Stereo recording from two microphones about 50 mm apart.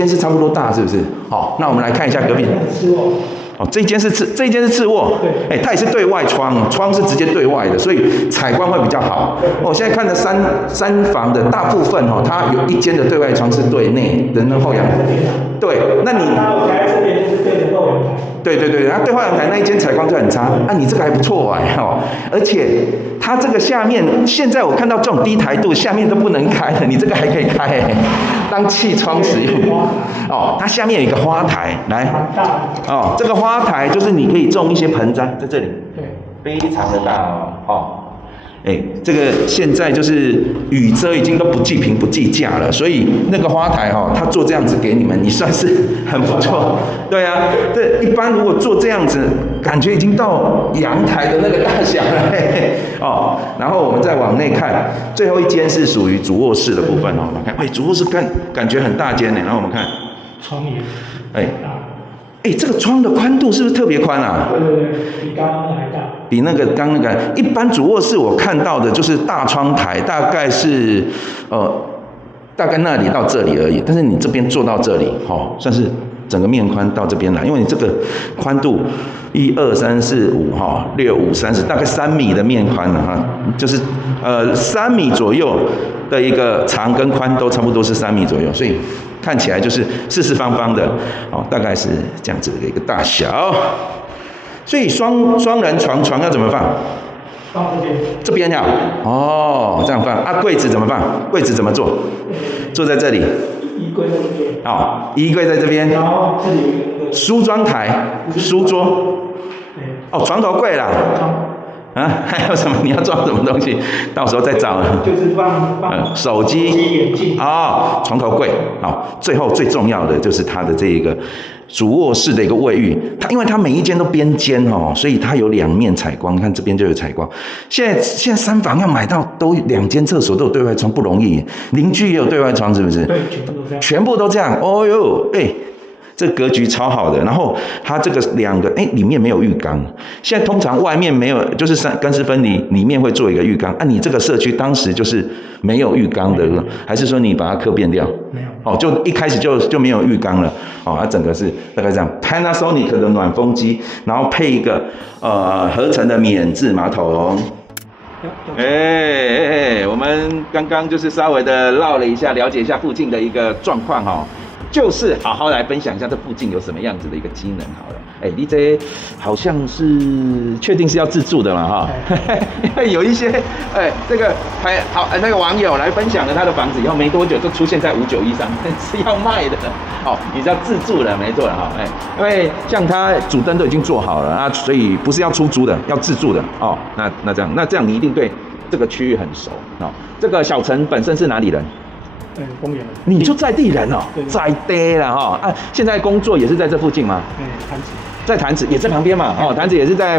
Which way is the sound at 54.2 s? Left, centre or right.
Left.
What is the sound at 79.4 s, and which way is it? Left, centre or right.
A man's voice, left.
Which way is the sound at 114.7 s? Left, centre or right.
Left.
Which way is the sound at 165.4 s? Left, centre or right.
Centre.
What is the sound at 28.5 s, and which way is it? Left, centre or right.
A woman's voice, left.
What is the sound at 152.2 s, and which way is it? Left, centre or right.
A man's voice, left.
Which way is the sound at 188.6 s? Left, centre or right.
Right.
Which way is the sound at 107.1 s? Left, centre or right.
Left.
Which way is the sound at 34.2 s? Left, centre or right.
Left.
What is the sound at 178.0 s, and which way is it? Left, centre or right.
Speech, centre.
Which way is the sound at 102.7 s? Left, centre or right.
Left.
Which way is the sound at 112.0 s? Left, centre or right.
Left.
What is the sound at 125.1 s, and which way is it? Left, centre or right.
A man's voice, centre.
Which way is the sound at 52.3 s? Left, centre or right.
Left.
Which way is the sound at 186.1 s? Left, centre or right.
Right.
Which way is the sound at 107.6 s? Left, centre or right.
Left.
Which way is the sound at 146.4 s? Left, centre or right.
Centre.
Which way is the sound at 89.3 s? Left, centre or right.
Centre.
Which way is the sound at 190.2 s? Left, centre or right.
Right.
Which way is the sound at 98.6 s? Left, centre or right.
Centre.